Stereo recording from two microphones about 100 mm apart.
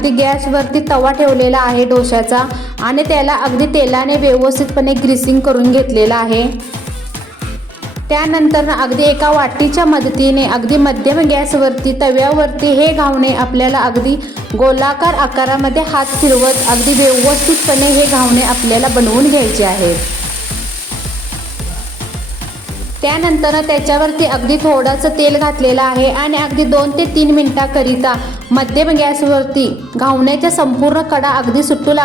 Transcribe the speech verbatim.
ती गॅसवरती तवा ठेवलेला आहे डोशाचा आणि त्याला अगदी तेलाने व्यवस्थितपणे ग्रीसिंग करून घेतलेला आहे। त्यानंतर अगदी एका वाटीच्या मदतीने अगदी मध्यम गॅसवरती तव्यावरती हे घावणे आपल्याला अगदी गोलाकार आकारामध्ये हात फिरवत अगदी व्यवस्थितपणे हे घावणे आपल्याला बनवून घ्यायचे आहेत। त्यानंतर त्याच्यावरती अगदी थोडंसं तेल घातलेलं आहे आणि अगदी दोन ते तीन मिनिटाकरिता मध्यम गॅसवरती घावण्याच्या संपूर्ण कडा अगदी सुटू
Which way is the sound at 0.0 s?
35° right (ahead or behind).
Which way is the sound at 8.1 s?
40° right (ahead or behind).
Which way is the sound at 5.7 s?
45° right (ahead or behind).